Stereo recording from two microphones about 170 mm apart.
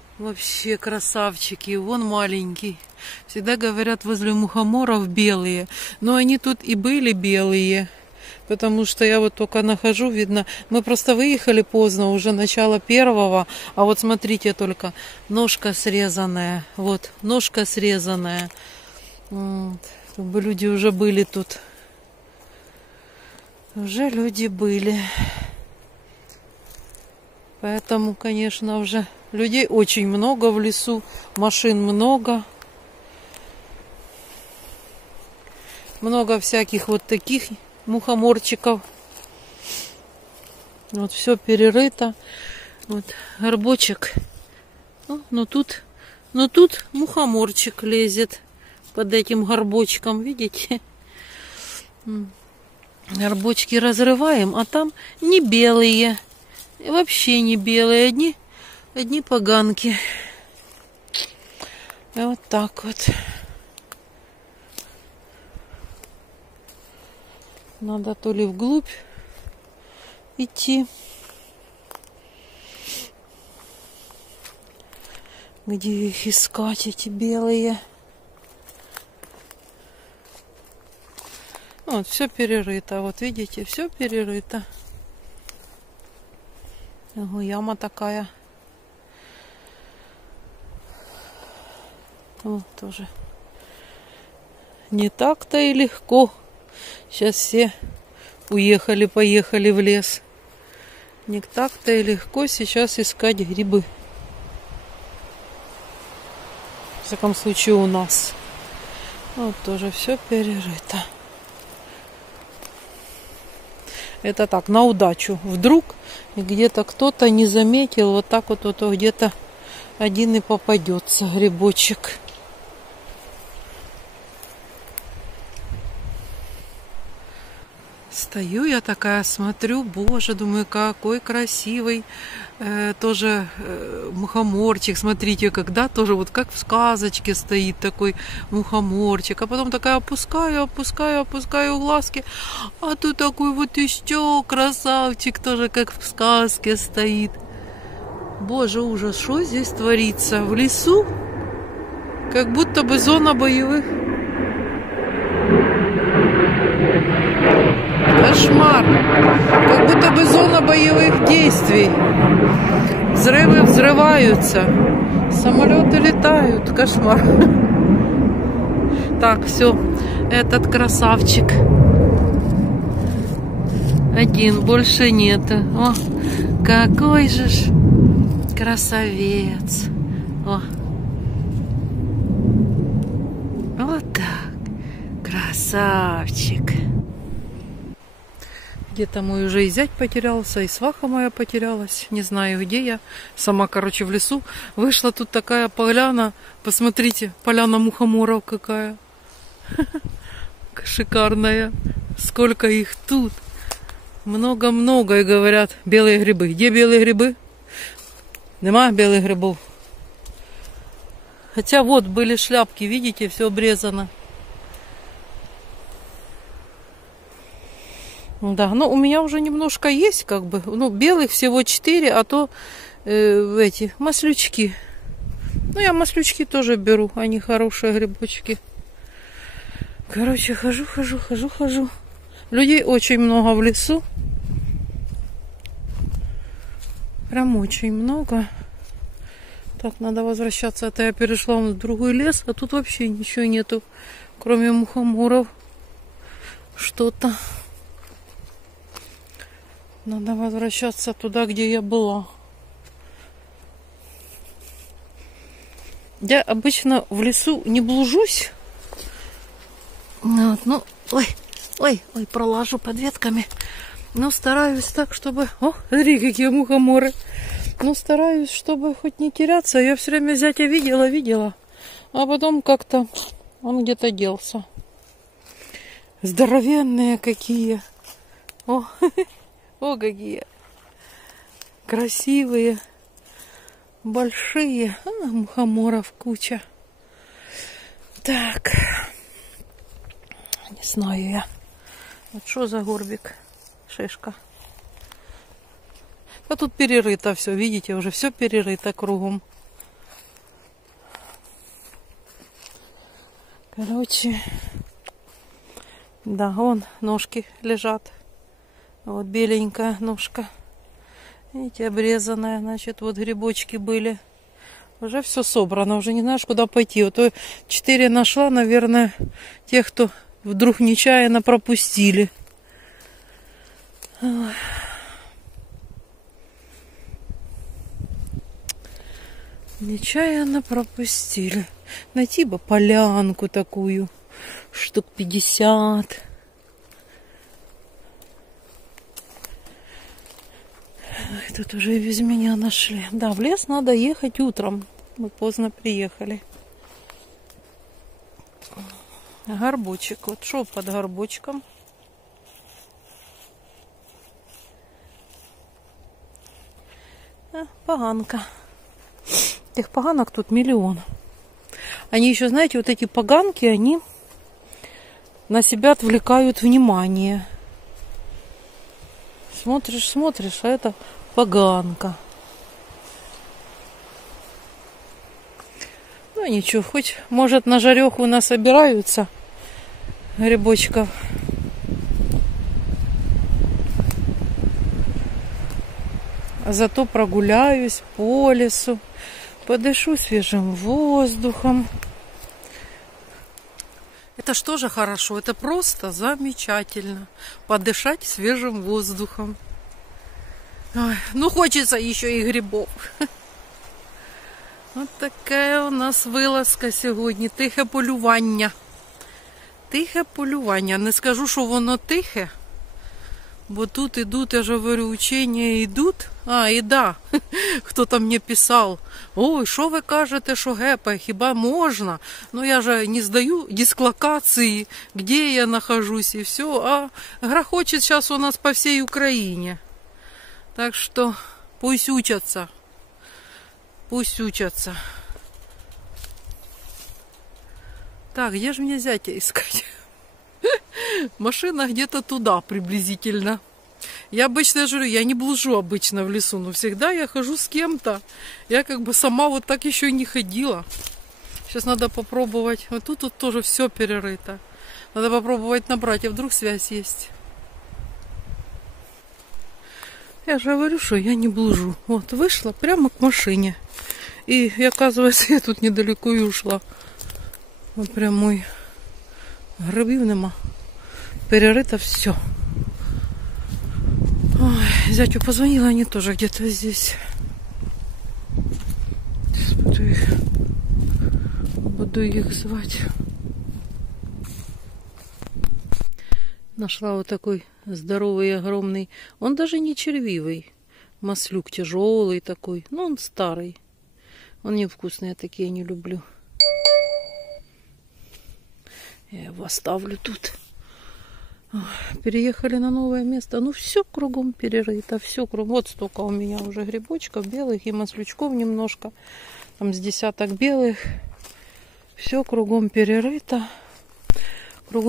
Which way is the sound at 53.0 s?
5° right (ahead or behind).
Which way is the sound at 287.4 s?
15° left (ahead or behind).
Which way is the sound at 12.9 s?
5° left (ahead or behind).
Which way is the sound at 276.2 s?
Centre (ahead or behind).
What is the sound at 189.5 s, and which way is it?
Speech, 10° right (ahead or behind).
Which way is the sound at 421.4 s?
Centre (ahead or behind).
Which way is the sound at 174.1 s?
5° left (ahead or behind).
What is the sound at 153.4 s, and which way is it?
Speech, 20° left (ahead or behind).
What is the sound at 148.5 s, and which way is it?
Speech, 20° left (ahead or behind).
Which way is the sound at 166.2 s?
20° left (ahead or behind).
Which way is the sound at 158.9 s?
20° left (ahead or behind).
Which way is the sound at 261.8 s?
15° right (ahead or behind).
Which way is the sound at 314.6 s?
10° left (ahead or behind).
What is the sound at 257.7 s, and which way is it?
Speech, 20° left (ahead or behind).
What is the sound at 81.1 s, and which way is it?
Speech, centre (ahead or behind).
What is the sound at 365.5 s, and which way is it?
Speech, 10° left (ahead or behind).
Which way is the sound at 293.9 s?
5° left (ahead or behind).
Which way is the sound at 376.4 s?
Centre (ahead or behind).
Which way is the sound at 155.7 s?
55° left (ahead or behind).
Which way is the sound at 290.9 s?
20° left (ahead or behind).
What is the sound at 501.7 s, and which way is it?
Speech, 15° right (ahead or behind).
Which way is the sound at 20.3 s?
Centre (ahead or behind).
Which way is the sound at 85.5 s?
15° left (ahead or behind).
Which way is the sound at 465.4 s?
20° left (ahead or behind).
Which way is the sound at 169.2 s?
5° left (ahead or behind).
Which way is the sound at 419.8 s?
5° right (ahead or behind).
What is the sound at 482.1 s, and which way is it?
Speech, 30° left (ahead or behind).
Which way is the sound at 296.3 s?
5° left (ahead or behind).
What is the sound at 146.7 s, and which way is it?
Speech, 15° left (ahead or behind).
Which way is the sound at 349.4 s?
Centre (ahead or behind).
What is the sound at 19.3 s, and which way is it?
Speech, 15° right (ahead or behind).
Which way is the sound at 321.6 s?
5° left (ahead or behind).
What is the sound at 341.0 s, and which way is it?
Speech, 10° left (ahead or behind).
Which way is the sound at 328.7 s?
20° left (ahead or behind).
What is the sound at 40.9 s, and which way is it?
Speech, 10° left (ahead or behind).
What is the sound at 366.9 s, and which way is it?
Speech, 15° right (ahead or behind).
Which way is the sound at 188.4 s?
20° left (ahead or behind).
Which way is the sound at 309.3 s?
Centre (ahead or behind).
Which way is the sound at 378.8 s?
20° left (ahead or behind).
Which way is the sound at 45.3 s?
5° left (ahead or behind).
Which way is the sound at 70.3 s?
15° left (ahead or behind).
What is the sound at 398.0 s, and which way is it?
Speech, centre (ahead or behind).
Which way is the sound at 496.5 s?
50° right (ahead or behind).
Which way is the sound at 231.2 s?
35° left (ahead or behind).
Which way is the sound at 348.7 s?
Centre (ahead or behind).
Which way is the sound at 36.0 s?
Centre (ahead or behind).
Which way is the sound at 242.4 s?
10° left (ahead or behind).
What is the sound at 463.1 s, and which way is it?
Speech, 5° right (ahead or behind).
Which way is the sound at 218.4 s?
10° left (ahead or behind).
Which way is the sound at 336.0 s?
15° left (ahead or behind).